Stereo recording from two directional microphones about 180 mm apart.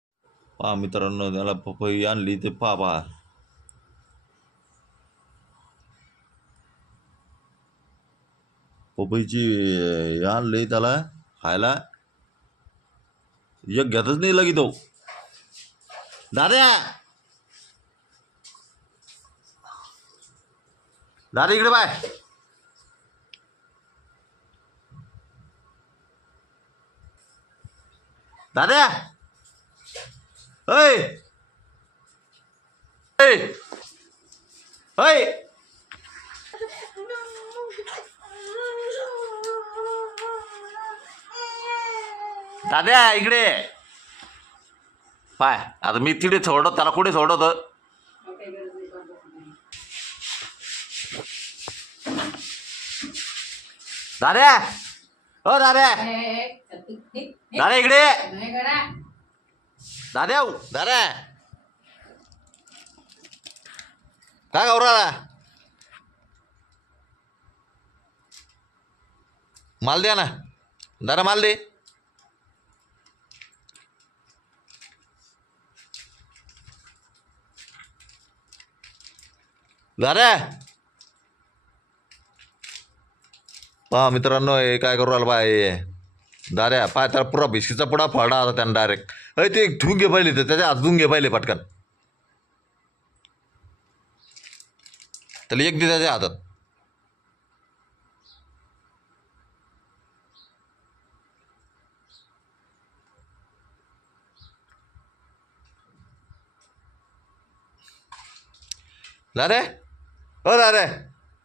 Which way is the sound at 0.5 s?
40° right (ahead or behind).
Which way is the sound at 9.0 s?
25° right (ahead or behind).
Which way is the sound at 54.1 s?
10° left (ahead or behind).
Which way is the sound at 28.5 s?
5° right (ahead or behind).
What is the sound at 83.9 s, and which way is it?
Speech, 5° left (ahead or behind).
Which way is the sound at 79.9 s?
5° right (ahead or behind).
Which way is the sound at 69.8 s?
Centre (ahead or behind).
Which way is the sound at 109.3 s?
5° left (ahead or behind).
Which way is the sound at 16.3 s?
40° right (ahead or behind).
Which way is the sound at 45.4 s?
Centre (ahead or behind).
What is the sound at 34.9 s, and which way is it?
Speech, 5° right (ahead or behind).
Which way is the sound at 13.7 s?
30° right (ahead or behind).